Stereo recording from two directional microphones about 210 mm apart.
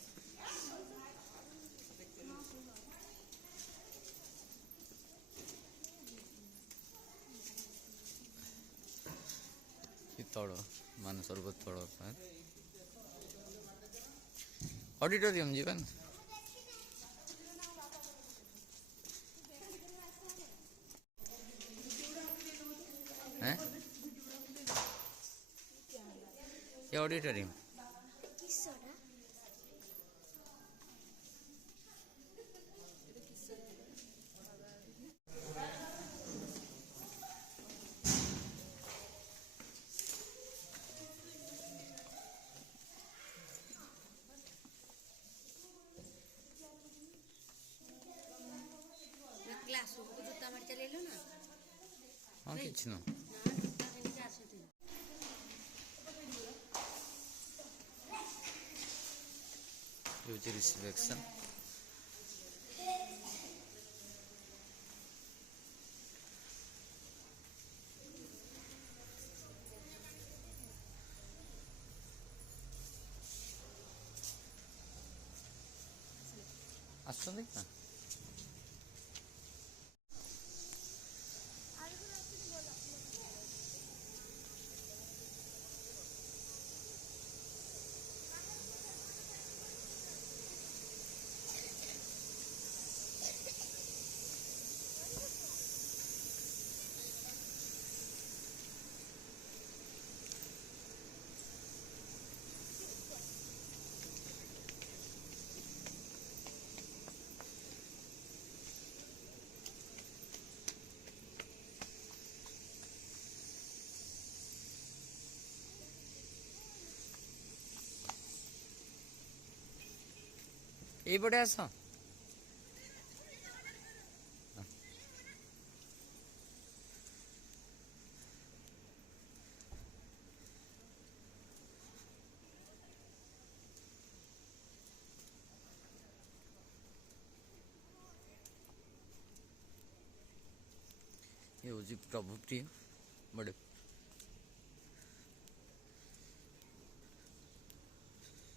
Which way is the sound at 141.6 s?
10° left (ahead or behind).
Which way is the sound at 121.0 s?
15° left (ahead or behind).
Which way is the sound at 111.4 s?
45° left (ahead or behind).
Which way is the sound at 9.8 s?
5° left (ahead or behind).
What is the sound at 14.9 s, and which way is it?
Speech, 10° left (ahead or behind).